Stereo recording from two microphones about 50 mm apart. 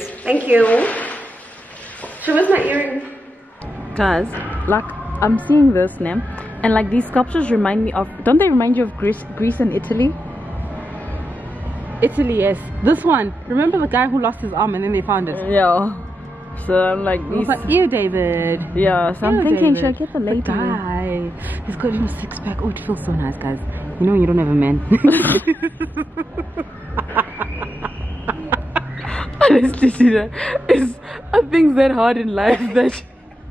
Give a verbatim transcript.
Thank you. Show us my earring. Guys, like I'm seeing this now, and like these sculptures remind me of, don't they remind you of Greece, Greece and Italy? Italy, yes. This one, remember the guy who lost his arm and then they found it? Yeah. So I'm like these. Like, ew, David. Yeah. So ew, I'm thinking, David. Should I get the lady? The guy, he's got him six pack. Oh, it feels so nice, guys. You know when you don't have a man. Honestly, see that it's are things that hard in life that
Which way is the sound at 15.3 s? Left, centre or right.
Left.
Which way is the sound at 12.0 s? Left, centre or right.
Right.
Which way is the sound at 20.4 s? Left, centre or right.
Right.